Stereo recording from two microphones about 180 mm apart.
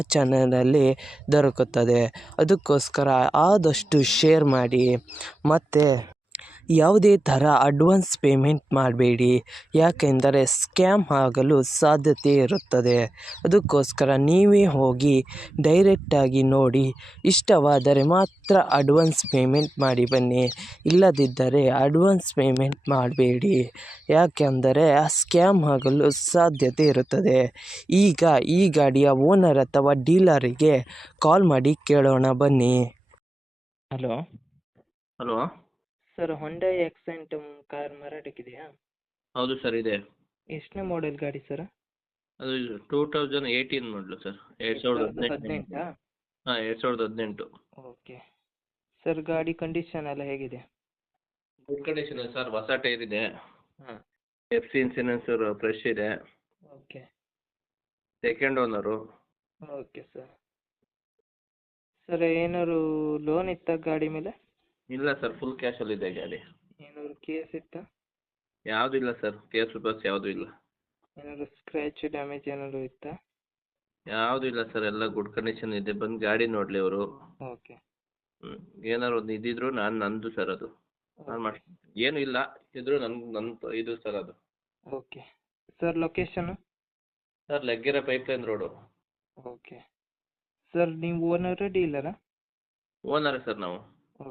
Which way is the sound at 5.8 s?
20° right (ahead or behind).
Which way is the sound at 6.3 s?
10° right (ahead or behind).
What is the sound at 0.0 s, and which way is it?
Speech, 5° right (ahead or behind).